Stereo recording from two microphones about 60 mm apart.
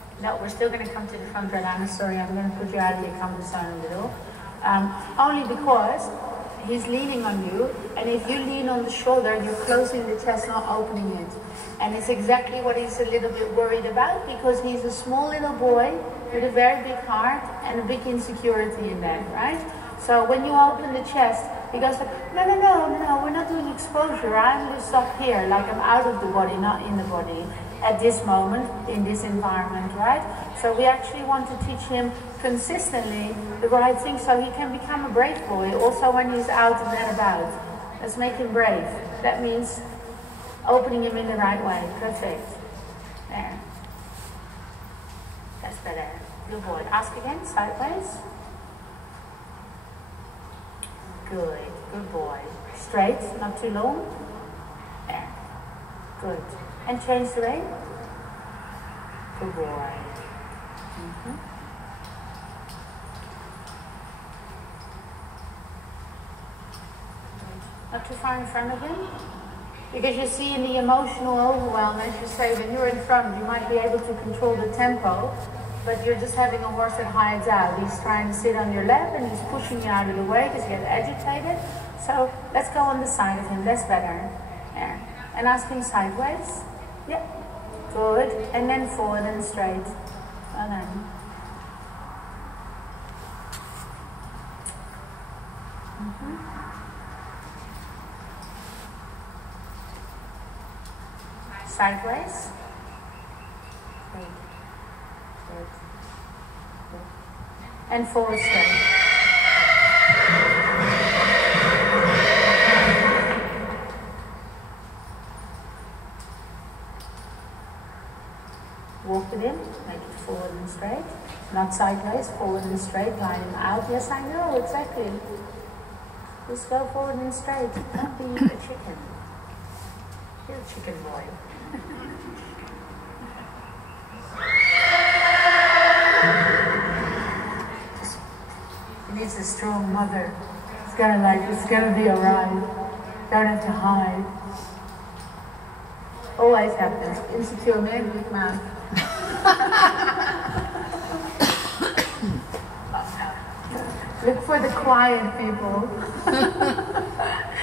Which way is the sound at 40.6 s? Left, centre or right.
Left.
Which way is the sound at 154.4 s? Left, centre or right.
Left.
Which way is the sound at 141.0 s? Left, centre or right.
Left.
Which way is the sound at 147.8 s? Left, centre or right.
Left.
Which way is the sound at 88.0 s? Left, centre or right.
Left.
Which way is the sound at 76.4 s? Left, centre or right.
Left.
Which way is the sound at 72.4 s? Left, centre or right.
Left.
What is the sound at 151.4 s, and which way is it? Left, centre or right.
Cough, left.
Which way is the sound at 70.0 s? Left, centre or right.
Left.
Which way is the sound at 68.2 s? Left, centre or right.
Left.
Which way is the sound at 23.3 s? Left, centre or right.
Left.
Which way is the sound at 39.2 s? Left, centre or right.
Left.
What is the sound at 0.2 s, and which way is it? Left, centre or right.
A woman's voice, left.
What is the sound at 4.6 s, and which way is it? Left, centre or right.
A woman's voice, left.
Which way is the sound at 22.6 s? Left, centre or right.
Left.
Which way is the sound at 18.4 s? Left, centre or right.
Left.